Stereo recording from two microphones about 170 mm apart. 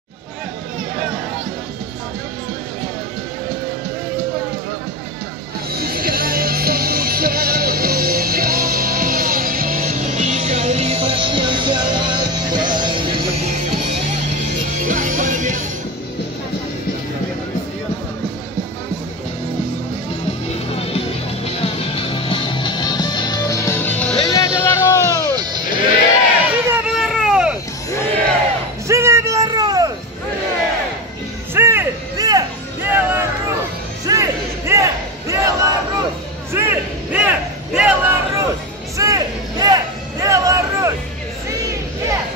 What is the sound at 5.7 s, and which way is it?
Music, 65° right (ahead or behind).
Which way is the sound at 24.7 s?
15° left (ahead or behind).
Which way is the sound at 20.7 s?
35° left (ahead or behind).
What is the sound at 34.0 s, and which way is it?
Battle cry, 20° right (ahead or behind).